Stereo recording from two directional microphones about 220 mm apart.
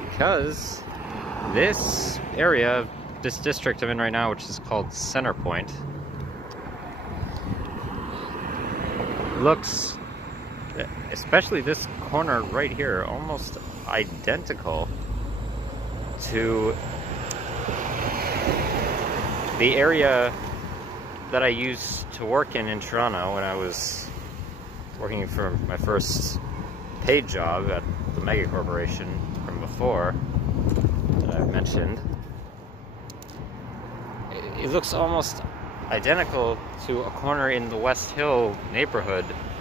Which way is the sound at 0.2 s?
20° right (ahead or behind).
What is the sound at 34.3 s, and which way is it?
Speech, 20° right (ahead or behind).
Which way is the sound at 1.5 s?
5° right (ahead or behind).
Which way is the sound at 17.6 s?
35° right (ahead or behind).